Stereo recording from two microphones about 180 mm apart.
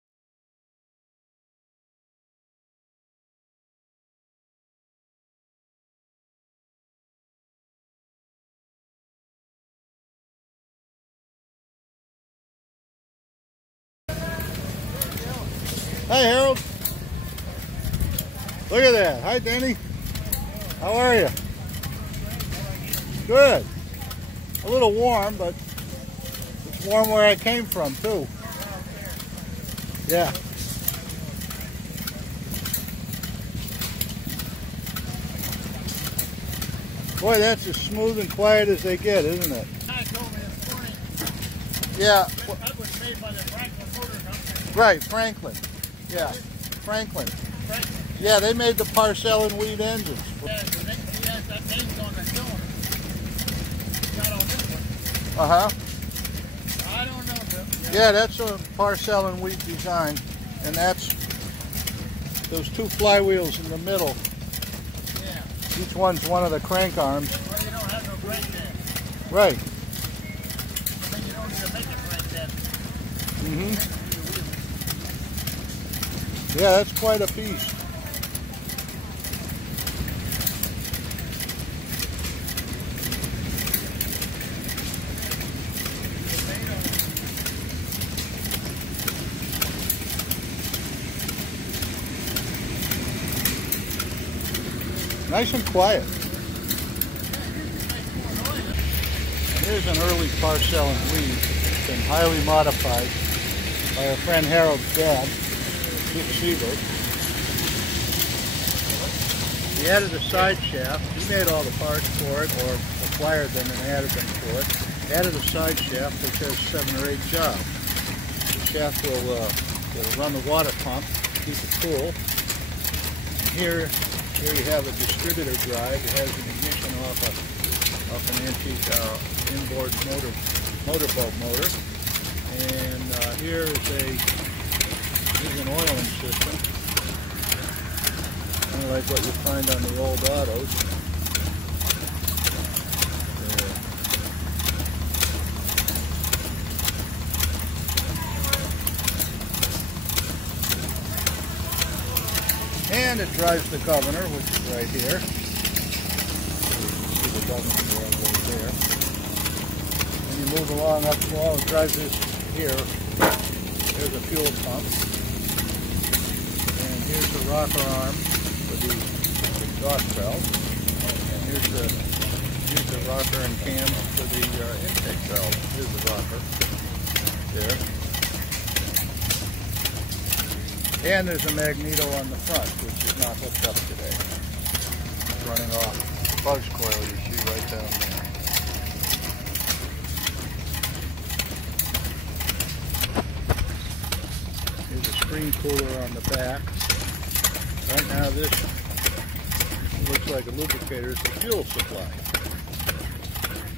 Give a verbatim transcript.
Hi, Harold. Look at that. Hi, Danny. How are you? Good. A little warm, but it's warm where I came from, too. Yeah. Boy, that's as smooth and quiet as they get, isn't it? I told me this morning. Yeah. That was made by the Franklin Motor Company. Right, Franklin. Yeah, Franklin. Franklin. Yeah, they made the Parcell and Weed engines. Yeah, so they, he has that name on the cylinder. Not on this one. Uh-huh. I don't know, Bill. Yeah. yeah, that's a Parcell and Weed design. And that's those two flywheels in the middle. Yeah. Each one's one of the crank arms. Well, you don't have no crank there. Right. I mean, you don't need to make a crank then. Mm-hmm. Yeah, that's quite a piece. Nice and quiet. Here's an early Parcell and Weed. It's been highly modified by our friend Harold's dad. Dick Siebert. He added a side shaft. He made all the parts for it, or acquired them and added them to it. He added a side shaft which has seven or eight jobs. The shaft will, uh, will run the water pump, keep it cool. And here, here you have a distributor drive. It has an ignition off, a, off an antique uh, inboard motor, motorboat motor. And uh, here is a Here's an oiling system, kind of like what you find on the old autos. There. And it drives the governor, which is right here. See the governor right there. And you move along up the wall, it drives this here. There's a fuel pump. Here's the rocker arm for the exhaust valve, and here's the here's the rocker and cam for the uh, intake valve. Here's the rocker there, and there's a magneto on the front, which is not hooked up today. It's running off Bugs coil you see right down there. Here's a screen cooler on the back. Right now this looks like a lubricator is the fuel supply.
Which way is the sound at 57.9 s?
20° left (ahead or behind).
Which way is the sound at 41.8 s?
20° left (ahead or behind).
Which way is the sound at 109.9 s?
5° left (ahead or behind).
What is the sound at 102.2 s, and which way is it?
Speech, 5° left (ahead or behind).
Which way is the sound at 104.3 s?
15° left (ahead or behind).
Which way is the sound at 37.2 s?
15° left (ahead or behind).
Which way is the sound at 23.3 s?
15° left (ahead or behind).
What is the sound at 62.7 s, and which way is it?
Speech, 20° left (ahead or behind).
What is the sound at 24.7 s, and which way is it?
Speech, 10° left (ahead or behind).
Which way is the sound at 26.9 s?
10° left (ahead or behind).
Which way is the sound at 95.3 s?
10° left (ahead or behind).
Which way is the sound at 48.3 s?
30° left (ahead or behind).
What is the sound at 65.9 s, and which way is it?
Speech, 15° left (ahead or behind).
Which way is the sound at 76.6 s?
10° left (ahead or behind).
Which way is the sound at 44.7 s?
20° left (ahead or behind).